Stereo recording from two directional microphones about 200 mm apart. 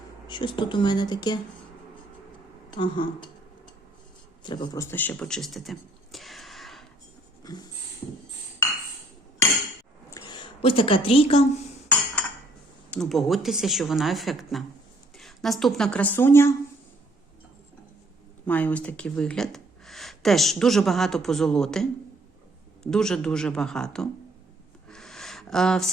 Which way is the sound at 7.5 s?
20° left (ahead or behind).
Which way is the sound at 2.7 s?
25° left (ahead or behind).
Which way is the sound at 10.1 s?
20° left (ahead or behind).